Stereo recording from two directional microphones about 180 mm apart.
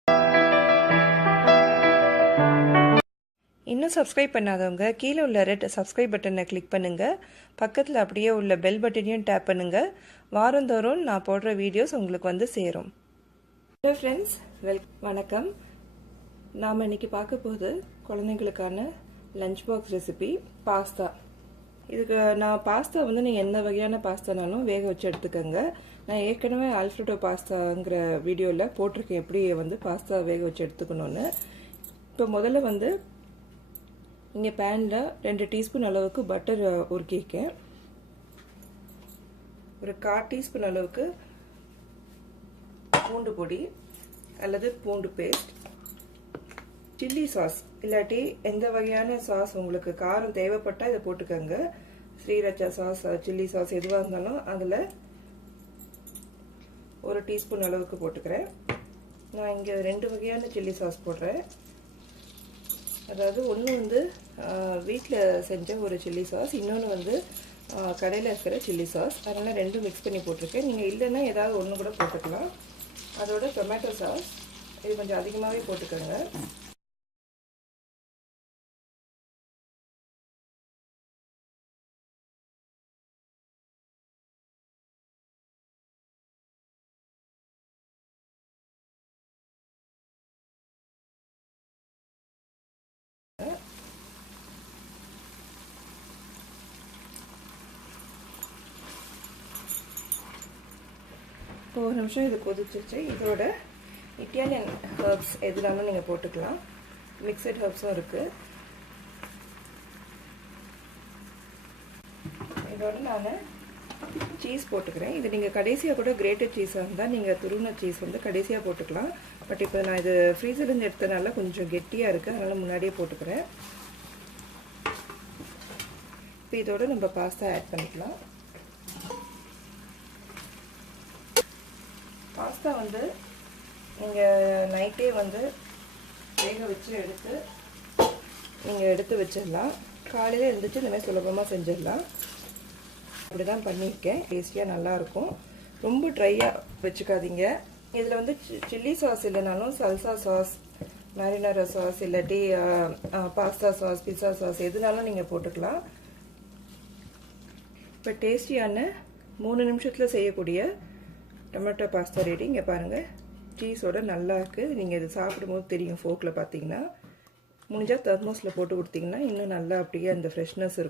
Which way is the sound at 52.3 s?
55° right (ahead or behind).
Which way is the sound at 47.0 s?
55° right (ahead or behind).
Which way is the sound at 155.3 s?
50° right (ahead or behind).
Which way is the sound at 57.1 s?
55° right (ahead or behind).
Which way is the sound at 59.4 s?
55° right (ahead or behind).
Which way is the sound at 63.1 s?
50° right (ahead or behind).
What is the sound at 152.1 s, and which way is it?
Speech, 50° right (ahead or behind).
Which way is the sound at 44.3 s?
55° right (ahead or behind).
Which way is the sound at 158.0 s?
50° right (ahead or behind).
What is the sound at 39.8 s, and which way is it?
A woman's voice, 60° right (ahead or behind).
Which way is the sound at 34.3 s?
35° right (ahead or behind).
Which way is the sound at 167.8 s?
50° right (ahead or behind).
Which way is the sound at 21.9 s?
40° right (ahead or behind).